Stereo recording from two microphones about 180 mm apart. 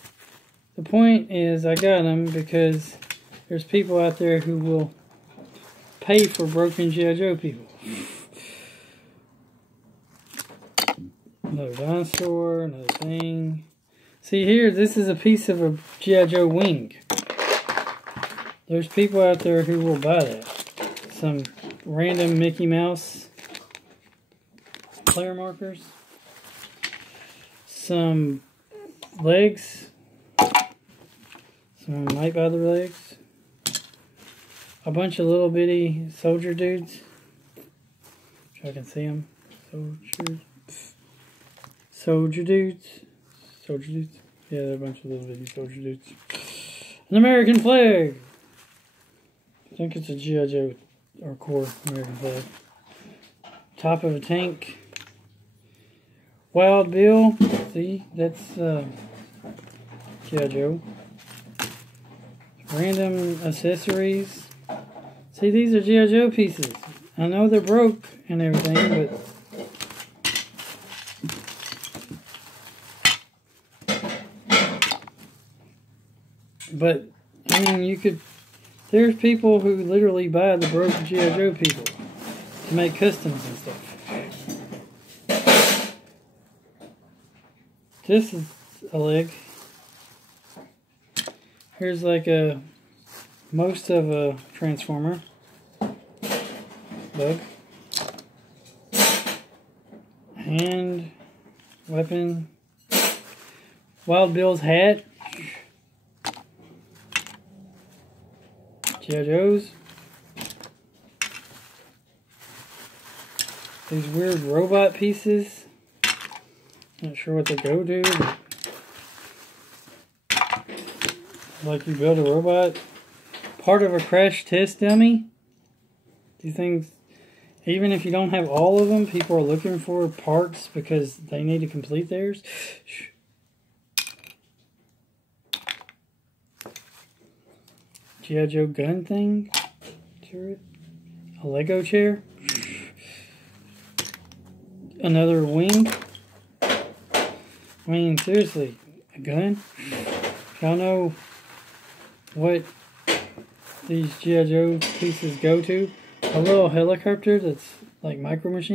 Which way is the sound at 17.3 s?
15° right (ahead or behind).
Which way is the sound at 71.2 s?
15° right (ahead or behind).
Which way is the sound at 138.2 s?
Centre (ahead or behind).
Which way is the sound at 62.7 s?
Centre (ahead or behind).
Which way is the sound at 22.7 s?
Centre (ahead or behind).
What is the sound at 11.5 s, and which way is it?
Speech, centre (ahead or behind).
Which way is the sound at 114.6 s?
5° left (ahead or behind).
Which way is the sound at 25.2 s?
Centre (ahead or behind).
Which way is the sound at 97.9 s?
35° right (ahead or behind).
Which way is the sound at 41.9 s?
10° left (ahead or behind).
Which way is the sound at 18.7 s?
Centre (ahead or behind).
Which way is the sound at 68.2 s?
Centre (ahead or behind).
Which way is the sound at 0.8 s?
5° left (ahead or behind).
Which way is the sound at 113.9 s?
5° right (ahead or behind).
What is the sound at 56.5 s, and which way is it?
Speech, 5° left (ahead or behind).